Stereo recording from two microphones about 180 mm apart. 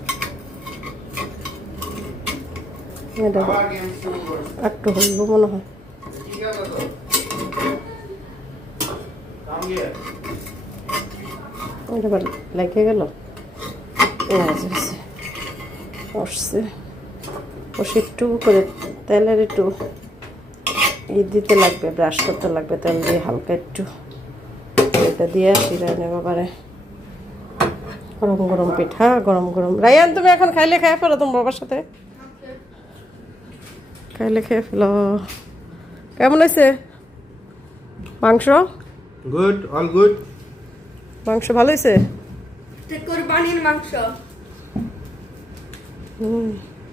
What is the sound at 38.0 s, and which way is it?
A woman's voice, 5° left (ahead or behind).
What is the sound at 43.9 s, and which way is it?
A woman's voice, 70° left (ahead or behind).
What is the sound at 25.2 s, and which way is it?
A woman's voice, 5° right (ahead or behind).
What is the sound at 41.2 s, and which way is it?
A woman's voice, 10° left (ahead or behind).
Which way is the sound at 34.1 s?
Centre (ahead or behind).